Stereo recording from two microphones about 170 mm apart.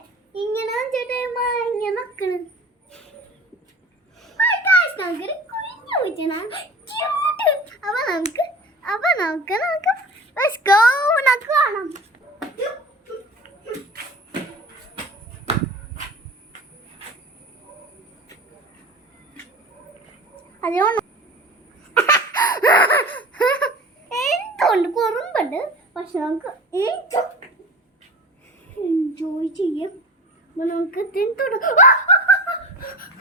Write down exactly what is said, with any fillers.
ഇങ്ങനെ ചേട്ടാ ഇങ്ങനെ നോക്കണ്. നമുക്കൊരു കുഞ്ഞു പൂച്ചയാണ്. അപ്പൊ നമുക്ക് അപ്പൊ നമുക്ക് നോക്കാം. Let's go. നമുക്ക് കാണാം. അതുകൊണ്ട് എന്തുകൊണ്ട് കുറുമ്പുണ്ട്, പക്ഷെ നമുക്ക് എൻജോയ് ചെയ്യാം. നമുക്ക്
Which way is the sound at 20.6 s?
10° left (ahead or behind).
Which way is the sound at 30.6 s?
55° left (ahead or behind).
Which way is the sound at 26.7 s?
20° left (ahead or behind).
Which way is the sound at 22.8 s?
10° left (ahead or behind).